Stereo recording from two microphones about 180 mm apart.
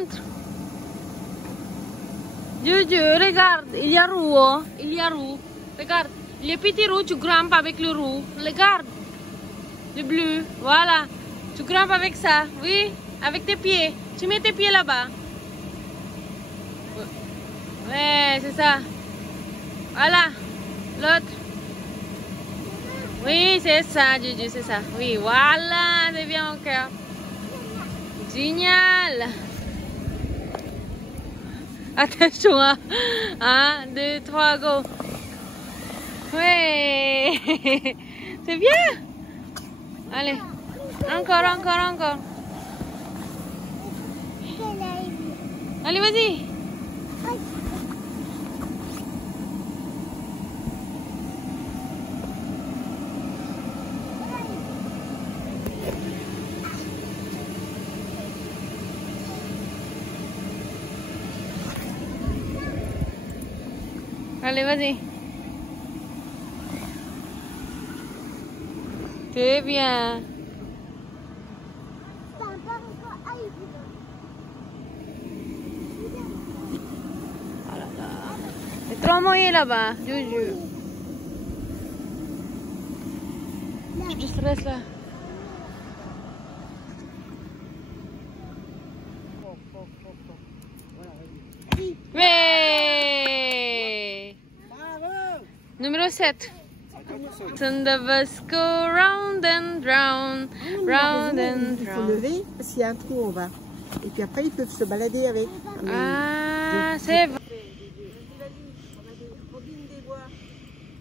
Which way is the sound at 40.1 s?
Centre (ahead or behind).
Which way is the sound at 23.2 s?
Centre (ahead or behind).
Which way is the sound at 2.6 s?
10° left (ahead or behind).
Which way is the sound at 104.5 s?
20° right (ahead or behind).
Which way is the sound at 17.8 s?
Centre (ahead or behind).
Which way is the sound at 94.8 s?
60° left (ahead or behind).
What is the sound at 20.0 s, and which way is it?
A woman's voice, centre (ahead or behind).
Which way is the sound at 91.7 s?
5° left (ahead or behind).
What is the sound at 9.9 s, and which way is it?
A woman's voice, 5° left (ahead or behind).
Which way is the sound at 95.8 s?
5° left (ahead or behind).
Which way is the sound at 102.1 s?
20° right (ahead or behind).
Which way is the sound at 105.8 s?
Centre (ahead or behind).